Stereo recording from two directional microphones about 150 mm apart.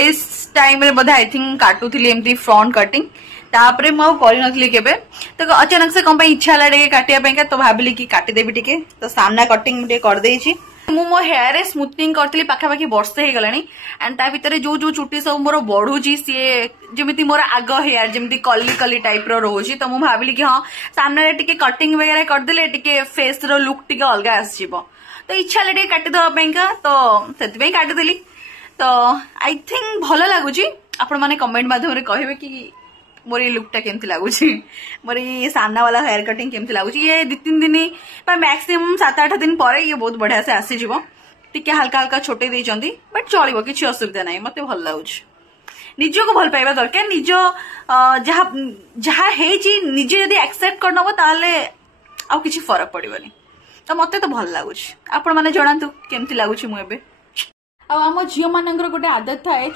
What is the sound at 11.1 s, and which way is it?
A woman's voice, 5° left (ahead or behind).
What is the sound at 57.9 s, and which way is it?
A woman's voice, 30° left (ahead or behind).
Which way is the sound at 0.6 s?
15° left (ahead or behind).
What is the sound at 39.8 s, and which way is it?
A woman's voice, 15° left (ahead or behind).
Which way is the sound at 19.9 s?
15° left (ahead or behind).